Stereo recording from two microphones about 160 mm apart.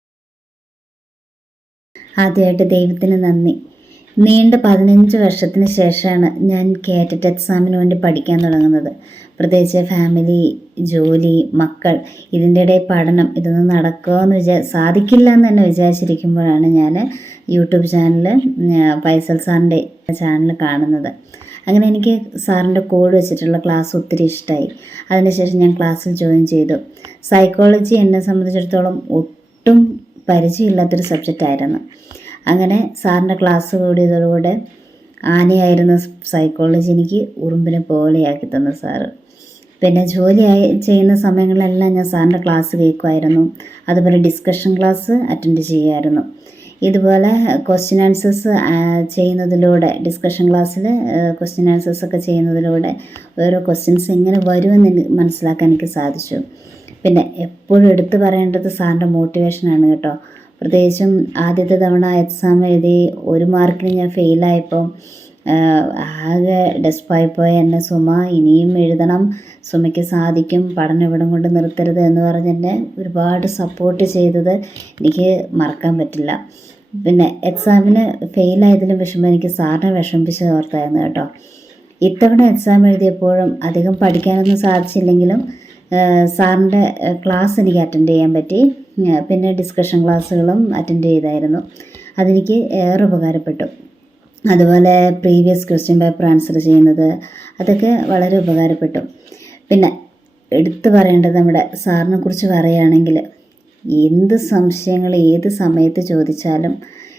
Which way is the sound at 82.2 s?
15° left (ahead or behind).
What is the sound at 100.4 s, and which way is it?
Speech, 15° left (ahead or behind).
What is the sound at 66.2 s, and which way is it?
Speech, 45° right (ahead or behind).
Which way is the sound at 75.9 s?
15° left (ahead or behind).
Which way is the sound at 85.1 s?
15° left (ahead or behind).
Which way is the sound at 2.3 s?
15° left (ahead or behind).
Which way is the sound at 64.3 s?
15° left (ahead or behind).